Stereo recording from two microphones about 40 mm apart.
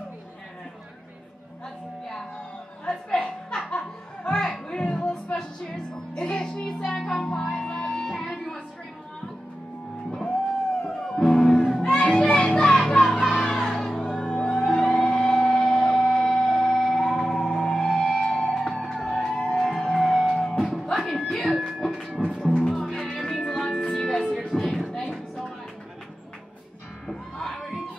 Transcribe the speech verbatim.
That's, yeah, that's fair. Alright, we're doing a little special cheers. If H D Santa come by as loud as you can if you want to stream along. H D Santa come by! Fucking cute! Oh man, it means a lot to see you guys here today. Thank you so much. Alright, we're gonna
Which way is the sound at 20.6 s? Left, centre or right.
Centre.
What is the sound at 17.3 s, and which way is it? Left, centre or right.
Music, centre.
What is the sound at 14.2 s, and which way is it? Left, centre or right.
Music, left.